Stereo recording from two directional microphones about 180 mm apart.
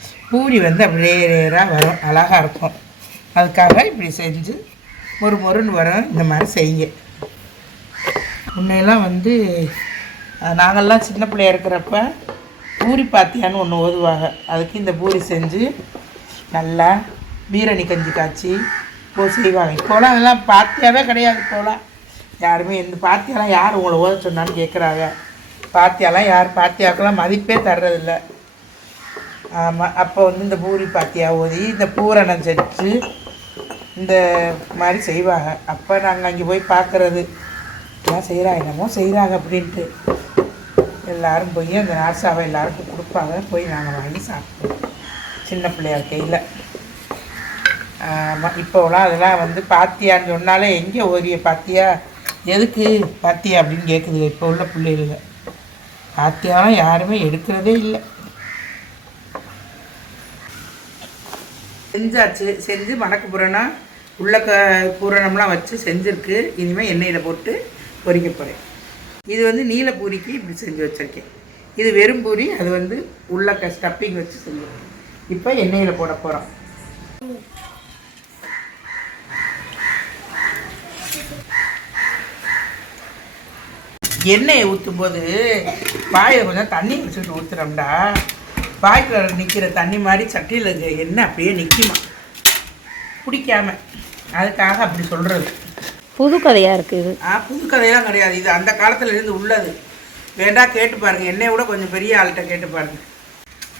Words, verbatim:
பூரி வந்து அப்படியே ரேராக வரும், அழகாக இருக்கும். அதுக்காக இப்படி செஞ்சு ஒரு மொறுன்னு வரும். இந்த மாதிரி செய்யுங்க. முன்னையெல்லாம் வந்து நாங்கள்லாம் சின்ன பிள்ளையா இருக்கிறப்ப பூரி பாத்தியான்னு ஒன்று ஓதுவாங்க. அதுக்கு இந்த பூரி செஞ்சு நல்லா பீரணி கஞ்சி காய்ச்சி போ செய்வாங்க. இப்போலாம் அதெல்லாம் பாத்தியாவே கிடையாது. இப்போலாம் யாருமே இந்த பாத்தியாலாம் யார் உங்களை ஓத சொன்னான்னு கேட்குறாங்க. பாத்தியாலாம் யார் பாத்தியாக்கெல்லாம் மதிப்பே தர்றதில்லை. ஆமாம், அப்போ வந்து இந்த பூரி பாத்தியா ஓதி இந்த பூரணம் செஞ்சு இந்த மாதிரி செய்வாங்க. அப்போ நாங்கள் அங்கே போய் பார்க்குறது எல்லாம் செய்கிறாங்க, என்னமோ செய்கிறாங்க அப்படின்ட்டு எல்லோரும் போய் அந்த நார்சாவை எல்லாருக்கும் கொடுப்பாங்க. போய் நாங்கள் வாங்கி சாப்பிடுவோம் சின்ன பிள்ளையார் கையில். ஆமாம், இப்போலாம் அதெல்லாம் வந்து பாத்தியான்னு சொன்னாலே எங்கே ஓரிய பாத்தியா, எதுக்கு பாத்தியா அப்படின்னு கேட்குது இப்போ உள்ள பிள்ளைகள. பாத்தியாலாம் யாருமே எடுக்கிறதே இல்லை. செஞ்சாச்சு, செஞ்சு மணக்கு பூரணா உள்ள க பூரணம்லாம் வச்சு செஞ்சுருக்கு. இனிமேல் எண்ணெயில் போட்டு பொரிக்க போகிறேன். இது வந்து நீல பூரிக்கு இப்படி செஞ்சு வச்சுருக்கேன். இது வெறும் பூரி, அது வந்து உள்ள க ஸ்டப்பிங் வச்சு செஞ்சுருக்கேன். இப்போ எண்ணெயில் போட போகிறோம். எண்ணெயை ஊற்றும் போது பாயில் கொஞ்சம் தண்ணி வச்சுட்டு ஊற்றுறோம்டா, பாய்க்குள்ள நிற்கிற தண்ணி மாதிரி சட்டியில் இருக்க எண்ணெய் அப்படியே நிற்குமா பிடிக்காம. அதுக்காக அப்படி சொல்கிறது. புது கதையாக இருக்குது. ஆ, புது கதையெல்லாம் கிடையாது. இது அந்த காலத்தில் இருந்து உள்ளது. வேண்டாம் கேட்டு பாருங்கள். எண்ணெயை கூட கொஞ்சம் பெரிய ஆள்கிட்ட கேட்டு பாருங்கள்.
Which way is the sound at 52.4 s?
35° left (ahead or behind).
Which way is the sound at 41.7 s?
20° left (ahead or behind).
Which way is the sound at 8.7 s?
65° left (ahead or behind).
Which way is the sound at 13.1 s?
15° left (ahead or behind).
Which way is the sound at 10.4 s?
35° left (ahead or behind).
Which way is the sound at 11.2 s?
15° left (ahead or behind).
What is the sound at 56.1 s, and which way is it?
Speech, 30° left (ahead or behind).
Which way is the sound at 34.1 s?
15° left (ahead or behind).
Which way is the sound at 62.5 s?
15° left (ahead or behind).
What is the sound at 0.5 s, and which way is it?
Speech, 50° left (ahead or behind).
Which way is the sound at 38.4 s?
20° left (ahead or behind).